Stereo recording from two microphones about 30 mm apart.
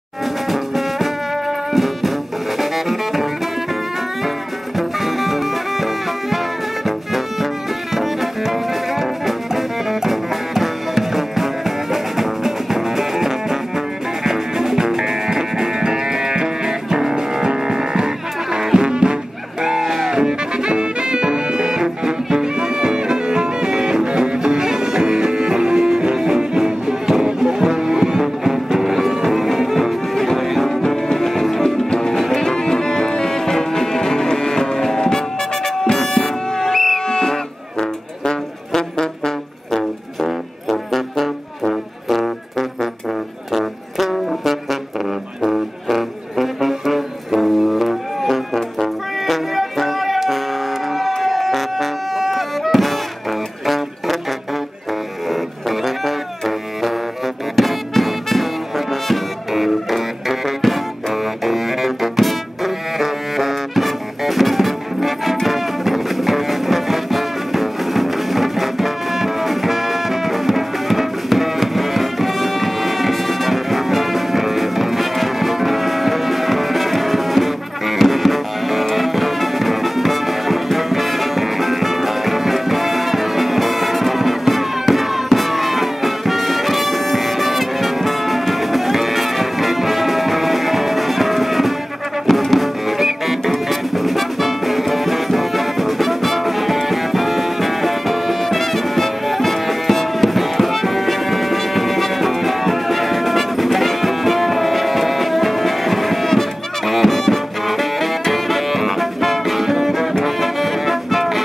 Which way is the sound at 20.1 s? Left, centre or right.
Right.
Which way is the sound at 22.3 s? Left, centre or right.
Right.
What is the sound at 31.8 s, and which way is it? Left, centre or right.
Music, centre.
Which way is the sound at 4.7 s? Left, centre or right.
Centre.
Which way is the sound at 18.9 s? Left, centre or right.
Right.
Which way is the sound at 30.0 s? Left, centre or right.
Centre.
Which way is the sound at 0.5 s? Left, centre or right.
Centre.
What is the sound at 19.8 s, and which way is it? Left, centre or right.
Music, centre.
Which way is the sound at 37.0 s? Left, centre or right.
Left.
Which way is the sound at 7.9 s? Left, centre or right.
Centre.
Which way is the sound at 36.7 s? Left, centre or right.
Centre.